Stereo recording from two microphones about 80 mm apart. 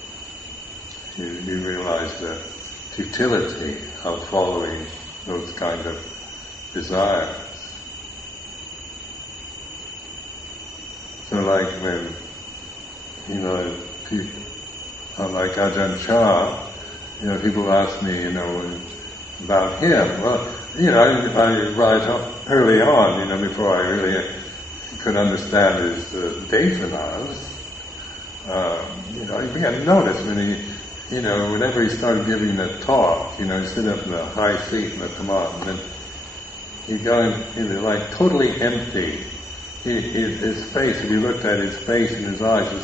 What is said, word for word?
You, you realize the futility of following those kind of desires. So like when, you know, people, uh, like Ajahn Chah, you know, people ask me, you know, about him. Well, you know, I, I right early on, you know, before I really could understand his uh, devanas, um, you know, you began to notice when he, you know, whenever he started giving the talk, you know, he'd sit up in the high seat in the Tamat, and then he'd go in, he'd like totally empty. He, his, his face, if you looked at his face and his eyes,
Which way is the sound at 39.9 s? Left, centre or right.
Left.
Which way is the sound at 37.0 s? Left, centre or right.
Left.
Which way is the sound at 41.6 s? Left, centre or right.
Left.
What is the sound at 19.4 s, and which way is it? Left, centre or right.
A man's voice, left.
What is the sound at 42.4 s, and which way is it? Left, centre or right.
A man's voice, left.